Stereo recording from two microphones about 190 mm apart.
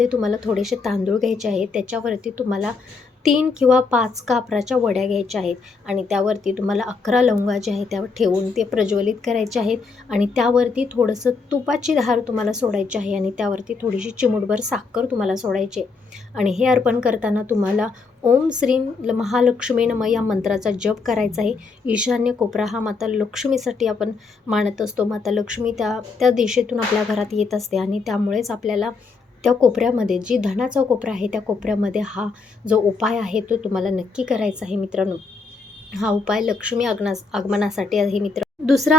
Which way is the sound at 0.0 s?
Centre (ahead or behind).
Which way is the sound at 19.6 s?
5° right (ahead or behind).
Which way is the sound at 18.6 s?
5° right (ahead or behind).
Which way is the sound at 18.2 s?
20° right (ahead or behind).